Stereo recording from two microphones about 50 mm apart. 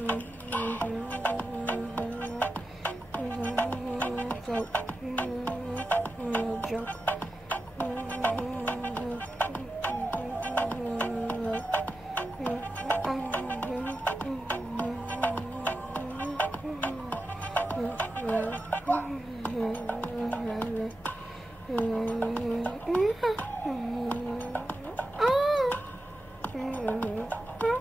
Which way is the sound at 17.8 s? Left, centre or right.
Left.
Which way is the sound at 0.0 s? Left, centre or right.
Left.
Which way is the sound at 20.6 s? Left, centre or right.
Left.